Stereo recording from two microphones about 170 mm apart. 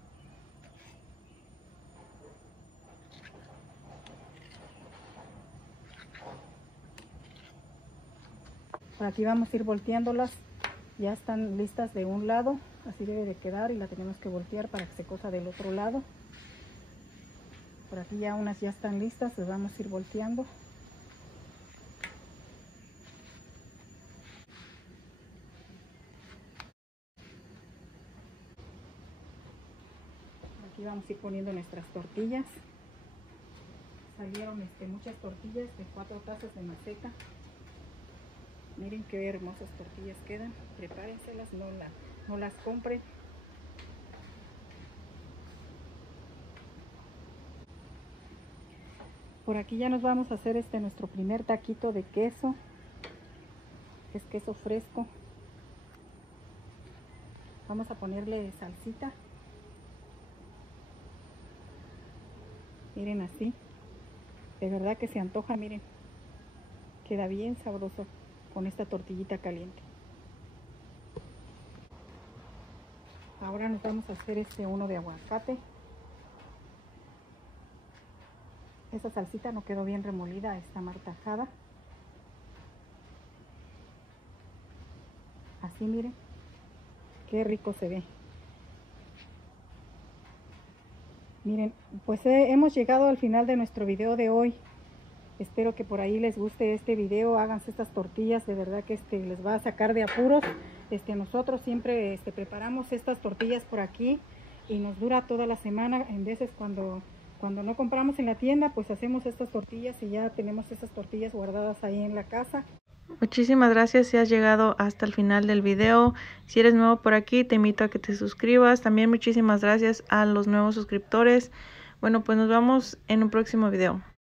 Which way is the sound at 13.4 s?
25° left (ahead or behind).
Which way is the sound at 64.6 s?
45° right (ahead or behind).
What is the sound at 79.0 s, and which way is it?
A woman's voice, 45° right (ahead or behind).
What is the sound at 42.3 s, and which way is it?
A woman's voice, 50° right (ahead or behind).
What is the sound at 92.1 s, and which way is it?
Speech, 50° right (ahead or behind).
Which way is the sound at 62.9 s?
45° right (ahead or behind).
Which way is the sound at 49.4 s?
45° right (ahead or behind).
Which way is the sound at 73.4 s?
50° right (ahead or behind).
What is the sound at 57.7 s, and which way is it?
A woman's voice, 45° right (ahead or behind).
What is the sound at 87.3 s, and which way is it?
Speech, 45° right (ahead or behind).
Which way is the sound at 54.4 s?
45° right (ahead or behind).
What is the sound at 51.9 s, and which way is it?
Speech, 25° right (ahead or behind).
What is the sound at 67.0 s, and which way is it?
A woman's voice, 45° right (ahead or behind).